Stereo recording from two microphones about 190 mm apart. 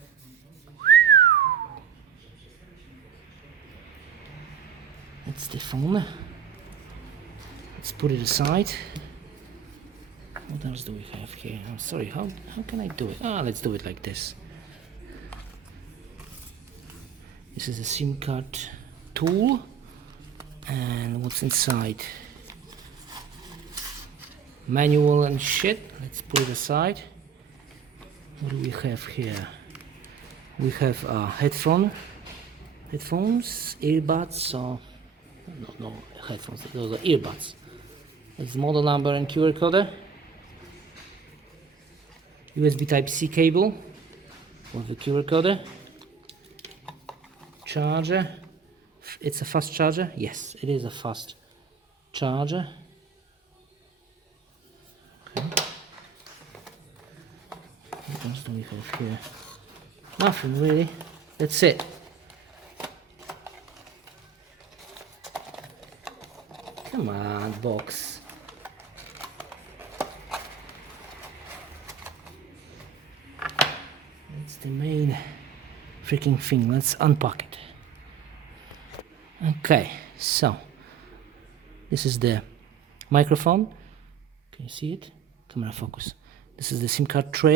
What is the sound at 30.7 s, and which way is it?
Speech, 55° right (ahead or behind).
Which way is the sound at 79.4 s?
45° right (ahead or behind).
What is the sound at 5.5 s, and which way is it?
Speech, 25° right (ahead or behind).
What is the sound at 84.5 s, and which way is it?
Speech, 25° right (ahead or behind).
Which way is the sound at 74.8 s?
60° right (ahead or behind).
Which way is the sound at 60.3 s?
65° right (ahead or behind).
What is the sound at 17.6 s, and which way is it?
Speech, 45° right (ahead or behind).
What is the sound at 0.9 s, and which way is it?
Whistling, 60° right (ahead or behind).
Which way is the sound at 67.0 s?
65° right (ahead or behind).